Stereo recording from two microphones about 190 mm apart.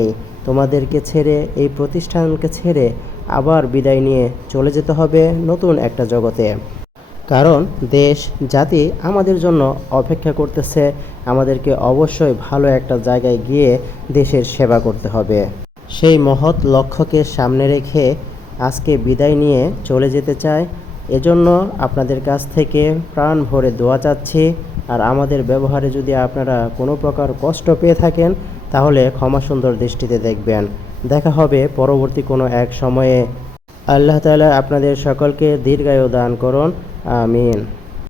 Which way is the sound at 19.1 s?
15° left (ahead or behind).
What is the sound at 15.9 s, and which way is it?
Speech, 25° left (ahead or behind).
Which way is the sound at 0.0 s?
15° left (ahead or behind).